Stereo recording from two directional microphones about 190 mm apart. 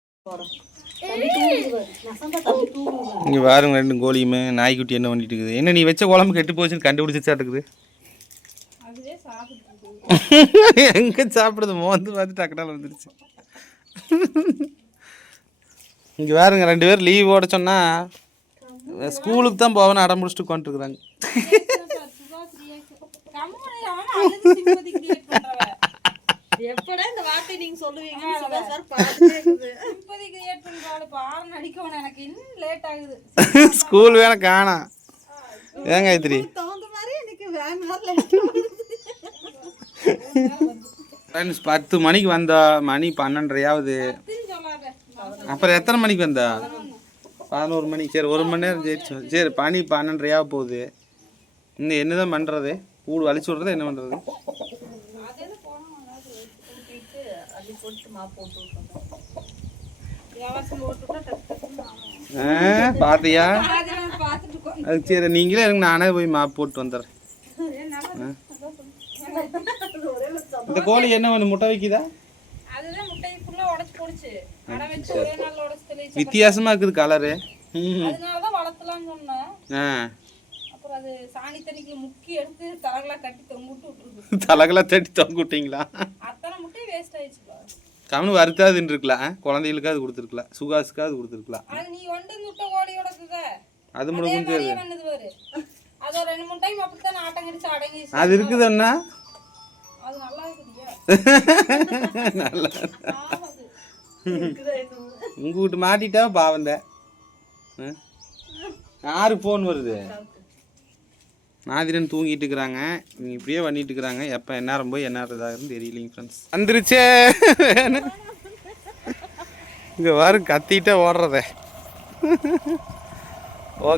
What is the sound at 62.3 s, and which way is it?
Speech, 10° left (ahead or behind).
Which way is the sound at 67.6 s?
20° right (ahead or behind).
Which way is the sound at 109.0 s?
5° right (ahead or behind).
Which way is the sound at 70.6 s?
35° left (ahead or behind).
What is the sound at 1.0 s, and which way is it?
A child's voice, 55° right (ahead or behind).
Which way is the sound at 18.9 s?
15° left (ahead or behind).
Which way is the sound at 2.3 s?
5° right (ahead or behind).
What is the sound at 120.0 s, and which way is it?
Speech, 10° right (ahead or behind).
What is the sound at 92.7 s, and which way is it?
Speech, 45° right (ahead or behind).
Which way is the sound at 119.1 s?
15° right (ahead or behind).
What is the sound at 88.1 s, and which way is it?
A man's voice, centre (ahead or behind).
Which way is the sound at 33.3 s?
10° left (ahead or behind).